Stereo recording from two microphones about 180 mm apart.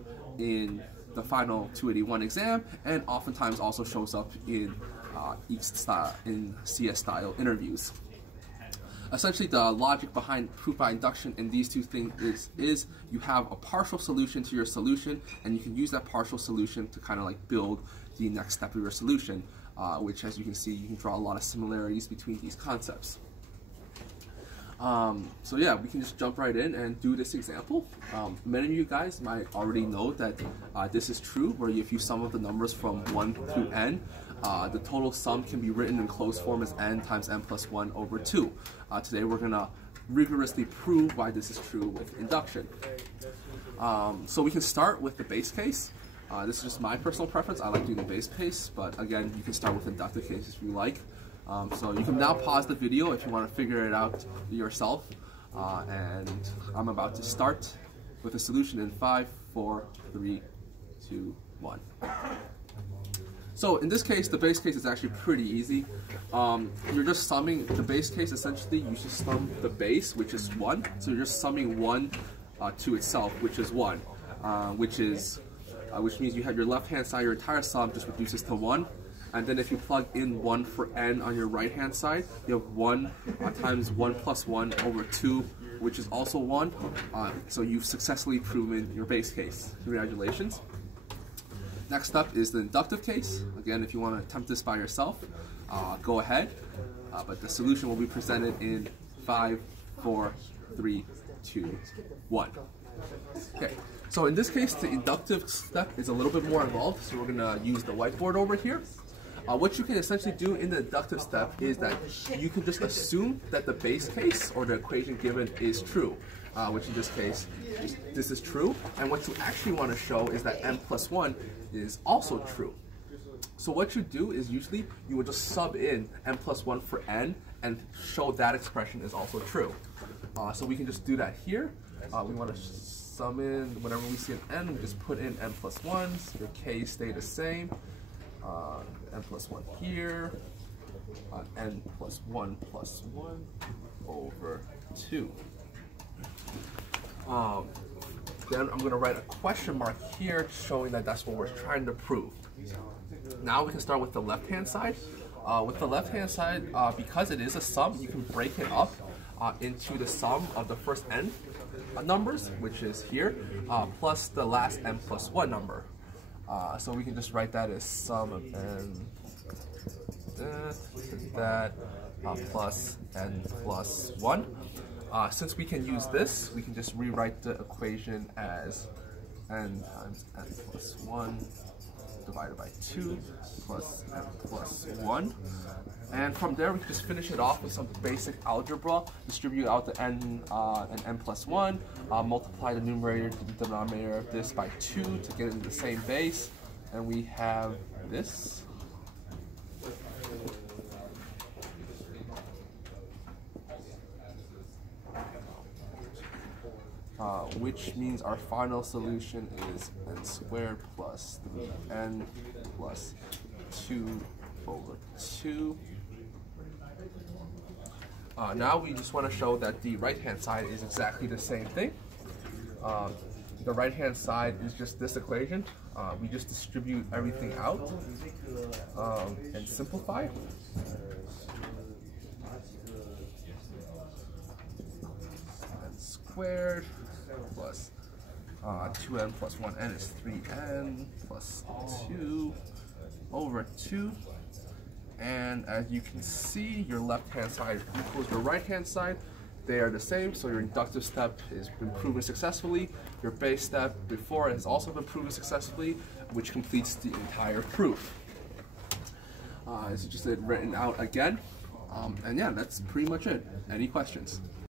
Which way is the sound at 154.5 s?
10° right (ahead or behind).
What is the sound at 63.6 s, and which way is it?
Speech, 20° right (ahead or behind).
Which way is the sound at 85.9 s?
15° right (ahead or behind).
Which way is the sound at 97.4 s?
20° right (ahead or behind).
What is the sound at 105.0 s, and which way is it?
Speech, 20° left (ahead or behind).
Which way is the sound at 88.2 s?
20° right (ahead or behind).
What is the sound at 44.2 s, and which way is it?
Speech, 15° right (ahead or behind).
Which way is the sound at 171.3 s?
10° right (ahead or behind).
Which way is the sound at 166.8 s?
10° right (ahead or behind).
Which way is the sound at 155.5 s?
5° right (ahead or behind).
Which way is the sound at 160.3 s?
10° left (ahead or behind).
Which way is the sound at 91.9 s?
20° right (ahead or behind).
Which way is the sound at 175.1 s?
10° right (ahead or behind).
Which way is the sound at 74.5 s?
20° right (ahead or behind).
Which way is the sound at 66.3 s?
15° right (ahead or behind).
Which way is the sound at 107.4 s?
20° left (ahead or behind).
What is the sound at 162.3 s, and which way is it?
Speech, 10° right (ahead or behind).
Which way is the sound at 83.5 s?
15° right (ahead or behind).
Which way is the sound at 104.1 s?
20° right (ahead or behind).